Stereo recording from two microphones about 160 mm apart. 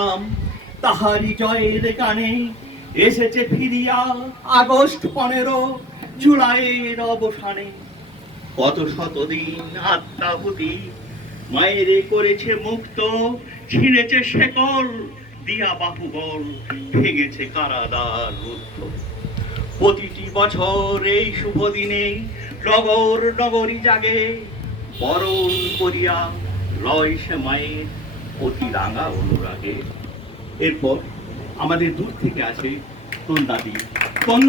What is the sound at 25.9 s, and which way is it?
Speech, 30° left (ahead or behind).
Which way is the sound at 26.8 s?
35° left (ahead or behind).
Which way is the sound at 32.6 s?
40° left (ahead or behind).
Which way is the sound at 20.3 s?
35° left (ahead or behind).